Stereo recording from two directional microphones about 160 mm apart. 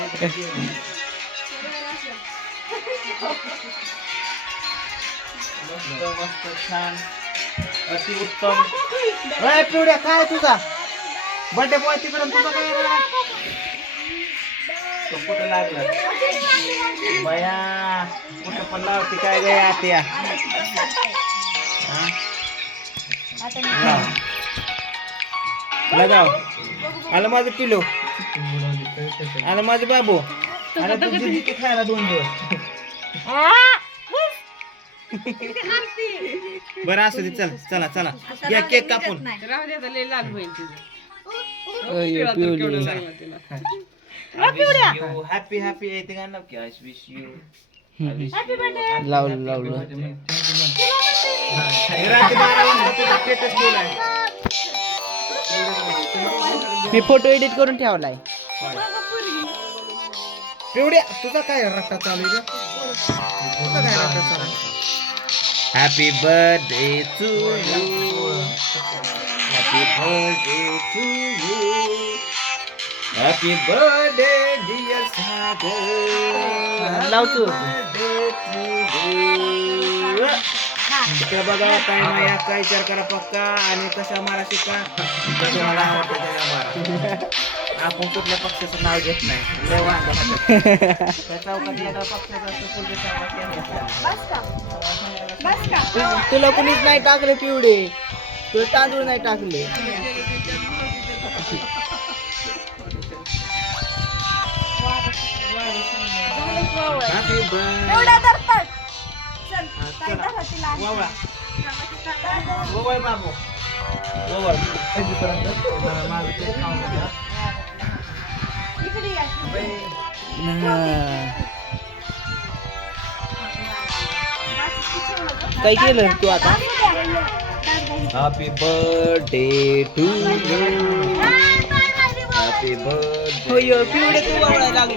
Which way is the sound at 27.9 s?
10° left (ahead or behind).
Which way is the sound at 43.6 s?
40° left (ahead or behind).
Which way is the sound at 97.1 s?
30° right (ahead or behind).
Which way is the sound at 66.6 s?
35° left (ahead or behind).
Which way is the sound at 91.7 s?
65° left (ahead or behind).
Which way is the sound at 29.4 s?
65° right (ahead or behind).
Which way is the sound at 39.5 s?
65° left (ahead or behind).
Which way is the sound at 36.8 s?
90° right.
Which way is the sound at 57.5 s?
35° right (ahead or behind).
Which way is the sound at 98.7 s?
35° right (ahead or behind).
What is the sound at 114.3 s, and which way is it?
Speech, 35° left (ahead or behind).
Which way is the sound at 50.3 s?
15° right (ahead or behind).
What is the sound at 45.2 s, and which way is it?
Speech, 65° right (ahead or behind).